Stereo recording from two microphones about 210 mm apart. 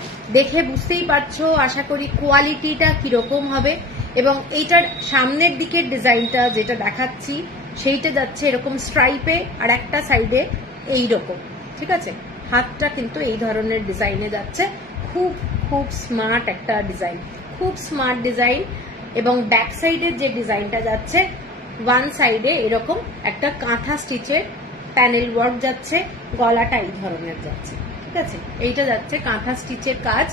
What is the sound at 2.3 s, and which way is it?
A woman's voice, 15° right (ahead or behind).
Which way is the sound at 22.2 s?
15° right (ahead or behind).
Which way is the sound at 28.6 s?
15° right (ahead or behind).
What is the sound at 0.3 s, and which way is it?
A woman's voice, 15° right (ahead or behind).